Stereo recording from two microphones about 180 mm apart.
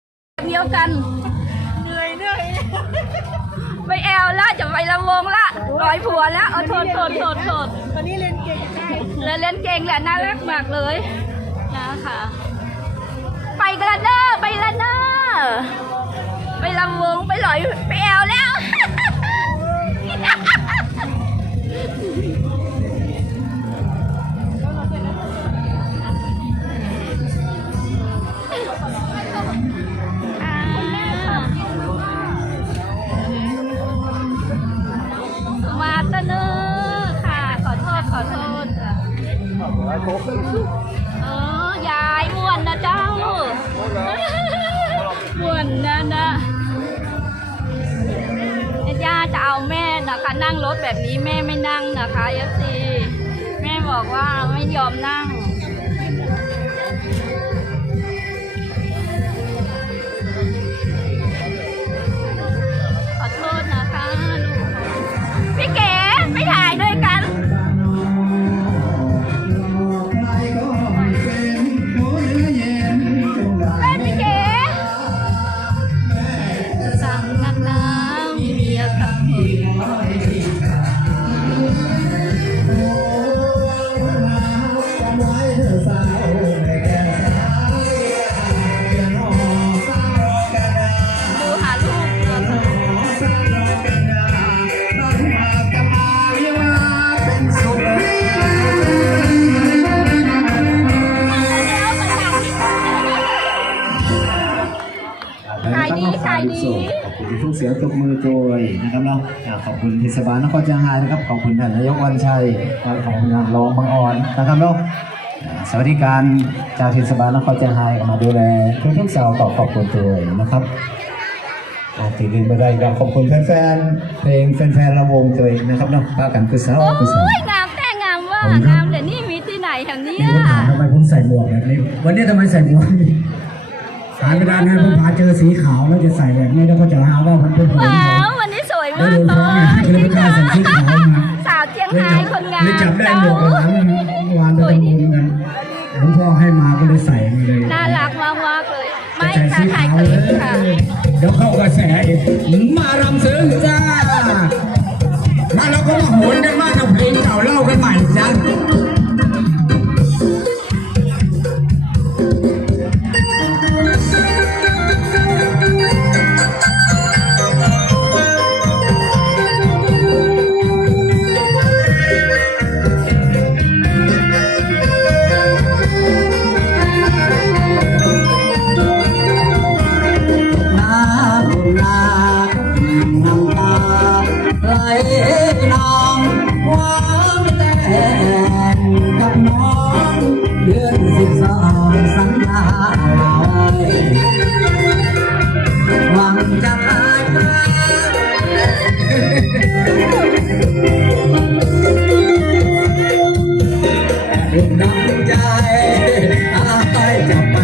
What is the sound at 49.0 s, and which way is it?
Speech, centre (ahead or behind).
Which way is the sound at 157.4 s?
35° right (ahead or behind).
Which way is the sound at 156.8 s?
25° right (ahead or behind).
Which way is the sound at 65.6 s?
5° left (ahead or behind).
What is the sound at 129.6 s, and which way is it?
A woman's voice, centre (ahead or behind).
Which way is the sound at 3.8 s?
5° right (ahead or behind).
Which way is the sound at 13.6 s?
Centre (ahead or behind).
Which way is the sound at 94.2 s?
60° right (ahead or behind).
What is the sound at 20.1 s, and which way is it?
Music, centre (ahead or behind).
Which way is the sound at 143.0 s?
5° right (ahead or behind).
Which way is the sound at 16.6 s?
Centre (ahead or behind).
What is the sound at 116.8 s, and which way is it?
Speech, 25° right (ahead or behind).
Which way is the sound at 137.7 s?
Centre (ahead or behind).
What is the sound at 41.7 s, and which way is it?
Music, centre (ahead or behind).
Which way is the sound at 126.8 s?
5° left (ahead or behind).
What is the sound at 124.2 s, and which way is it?
Speech, 60° right (ahead or behind).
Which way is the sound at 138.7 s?
Centre (ahead or behind).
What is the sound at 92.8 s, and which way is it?
Music, 40° right (ahead or behind).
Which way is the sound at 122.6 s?
40° right (ahead or behind).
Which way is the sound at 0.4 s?
15° right (ahead or behind).